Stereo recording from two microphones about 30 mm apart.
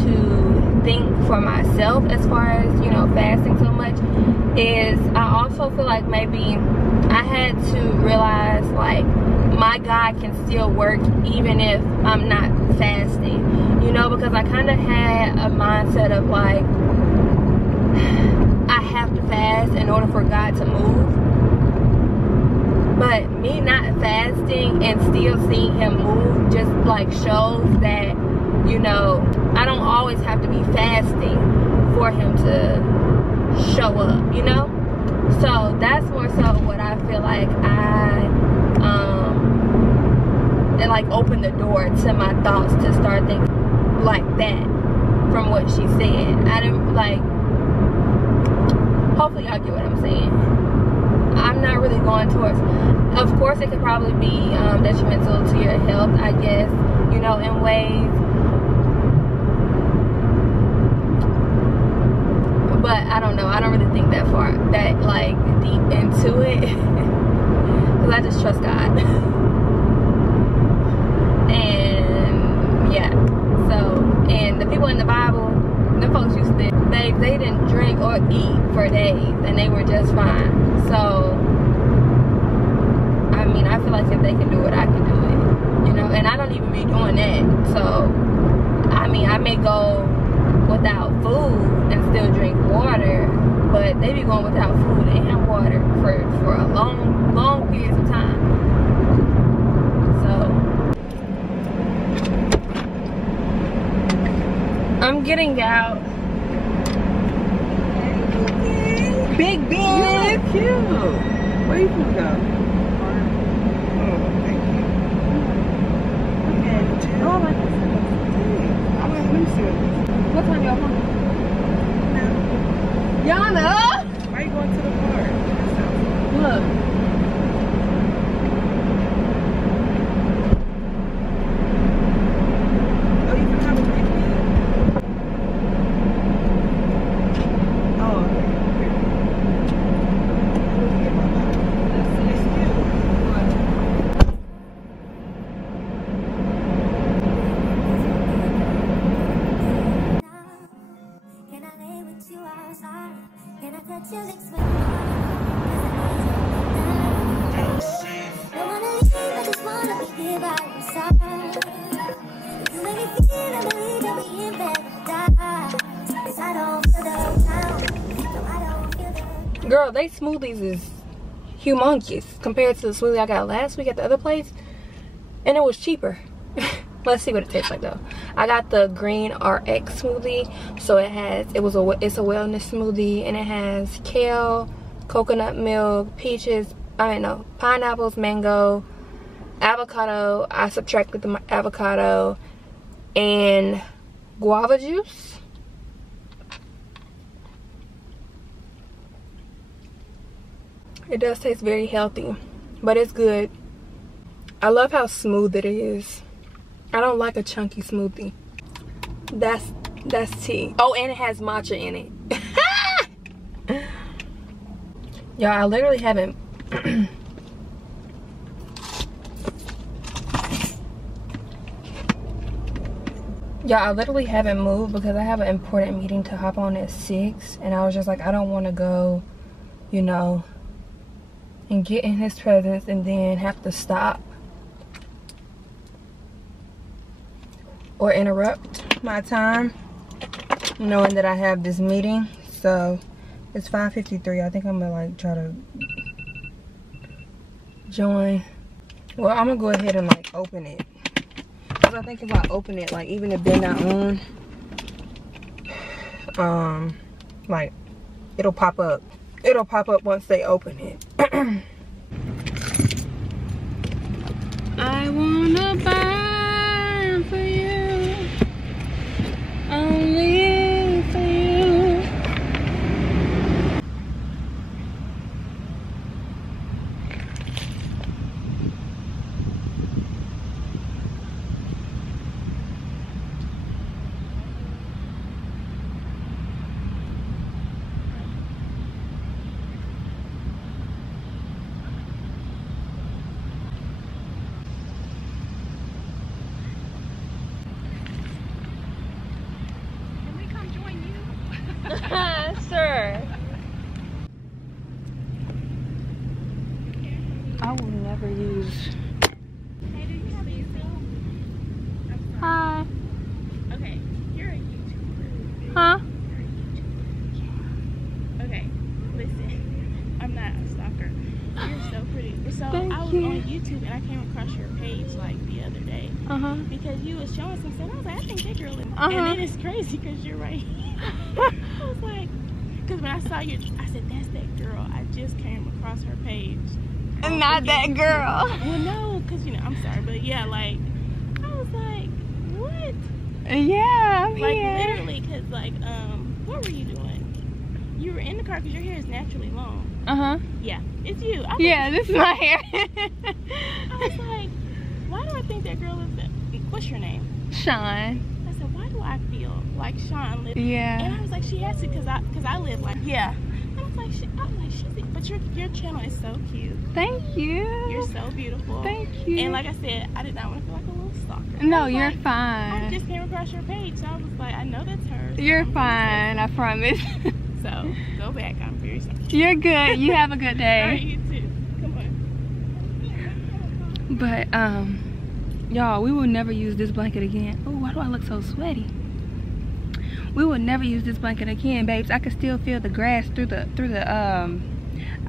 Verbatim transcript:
to think for myself as far as, you know, fasting so much is I also feel like maybe I had to realize like my God can still work even if I'm not fasting, you know, because I kind of had a mindset of like I have to fast in order for God to move. But me not fasting and still seeing him move just like shows that, you know, I don't always have to be fasting for him to show up, you know? So that's more so what I feel like I, um, it like opened the door to my thoughts to start thinking like that from what she said. I didn't like, hopefully y'all get what I'm saying. I'm not really going towards, of course it could probably be um, detrimental to your health, I guess, you know, in ways. But I don't know, I don't really think that far, that like deep into it. Because I just trust God. And yeah, so, and the people in the Bible, the folks used to, they, they didn't drink or eat for days and they were just fine. So, I mean, I feel like if they can do it, I can do it, you know, and I don't even be doing that. So, I mean, I may go without food and still drink water, but they be going without food and water for, for a long, long periods of time. So, I'm getting out. Big Ben! You look cute! Where you gonna go? Oh, thank you. Okay, oh, like this. I went loose it. What time y'all going? No. Yana! Why are you going to the park? Look. Oh, you can have a picnic? Oh, okay. Girl, they smoothies is humongous compared to the smoothie I got last week at the other place, and it was cheaper. Let's see what it tastes like though. I got the green R X smoothie, so it has it was a it's a wellness smoothie, and it has kale, coconut milk, peaches, I mean no, pineapples, mango, avocado. I subtracted the avocado, and guava juice. It does taste very healthy, but it's good. I love how smooth it is. I don't like a chunky smoothie. That's that's tea. Oh, and it has matcha in it. Y'all, I literally haven't Y'all, I literally haven't moved because I have an important meeting to hop on at six, and I was just like, I don't want to go, you know, and get in his presence and then have to stop or interrupt my time knowing that I have this meeting. So it's five fifty-three. I think I'm gonna like try to join. Well, I'm gonna go ahead and like open it, because I think if I open it, like even if they're not on, um like it'll pop up it'll pop up once they open it. I wanna burn for you, only for you. Sir, I will never use. Hey, do you have these films? Hi. Okay, you're a YouTuber. Huh? You're a YouTuber. Okay, listen. I'm not a stalker. You're so pretty. So Thank I was you. on YouTube and I came across your page like the other day. Uh huh. Because you was showing some stuff. I was like, I think that girl is. Uh huh. And then it's crazy because you're right. I was like, because when I saw you, I said, that's that girl. I just came across her page. And not that girl. Well, no, because, you know, I'm sorry. But, yeah, like, I was like, what? Yeah, I'm like, here. Literally, because, like, um, what were you doing? You were in the car because your hair is naturally long. Uh-huh. Yeah, it's you. I yeah, this is my hair. I was like, why do I think that girl is that? What's your name? Sean. I said, why do I feel like Sean lives? Yeah. And I was like, she has to, because I, cause I live like, yeah. I was like, she, I was like, she's, but your, your channel is so cute. Thank you. You're so beautiful. Thank you. And like I said, I did not want to feel like a little stalker. No, you're like, fine. I just came across your page, so I was like, I know that's her. So you're I'm fine, I promise. So, go back. I'm very sorry. You're good. You have a good day. All right, you too. Come on. But, um, y'all, we will never use this blanket again. Oh, why do I look so sweaty? We will never use this blanket again, babes. I can still feel the grass through the through the um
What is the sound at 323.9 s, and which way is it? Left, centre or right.
Vehicle, centre.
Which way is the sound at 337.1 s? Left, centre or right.
Centre.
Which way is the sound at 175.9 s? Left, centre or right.
Centre.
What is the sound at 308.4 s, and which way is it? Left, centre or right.
A woman's voice, centre.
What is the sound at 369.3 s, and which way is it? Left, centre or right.
Speech, left.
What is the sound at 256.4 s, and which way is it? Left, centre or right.
Speech, centre.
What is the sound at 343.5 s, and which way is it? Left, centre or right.
Speech, centre.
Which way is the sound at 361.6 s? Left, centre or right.
Left.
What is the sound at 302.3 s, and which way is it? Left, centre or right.
Vehicle, right.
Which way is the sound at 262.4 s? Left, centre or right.
Right.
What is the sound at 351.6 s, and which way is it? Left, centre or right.
Speech, centre.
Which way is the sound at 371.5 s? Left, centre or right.
Centre.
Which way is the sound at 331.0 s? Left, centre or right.
Centre.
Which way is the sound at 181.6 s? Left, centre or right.
Centre.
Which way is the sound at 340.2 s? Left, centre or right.
Left.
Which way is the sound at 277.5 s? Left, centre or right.
Right.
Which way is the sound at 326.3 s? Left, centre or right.
Centre.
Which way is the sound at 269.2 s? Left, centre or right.
Right.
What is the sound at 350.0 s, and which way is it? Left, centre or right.
A woman's voice, centre.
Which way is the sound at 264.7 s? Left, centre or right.
Centre.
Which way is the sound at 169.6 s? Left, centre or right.
Centre.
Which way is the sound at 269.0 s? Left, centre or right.
Centre.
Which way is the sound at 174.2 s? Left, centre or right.
Right.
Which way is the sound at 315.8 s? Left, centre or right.
Centre.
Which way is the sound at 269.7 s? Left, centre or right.
Centre.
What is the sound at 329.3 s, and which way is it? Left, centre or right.
Speech, left.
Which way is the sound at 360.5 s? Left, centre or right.
Centre.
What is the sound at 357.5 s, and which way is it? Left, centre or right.
Speech, centre.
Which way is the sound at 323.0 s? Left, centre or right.
Centre.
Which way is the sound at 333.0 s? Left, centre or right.
Left.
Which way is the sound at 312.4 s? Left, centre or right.
Centre.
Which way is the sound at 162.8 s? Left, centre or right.
Centre.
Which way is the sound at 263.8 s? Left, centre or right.
Centre.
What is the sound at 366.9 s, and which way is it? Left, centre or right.
Speech, centre.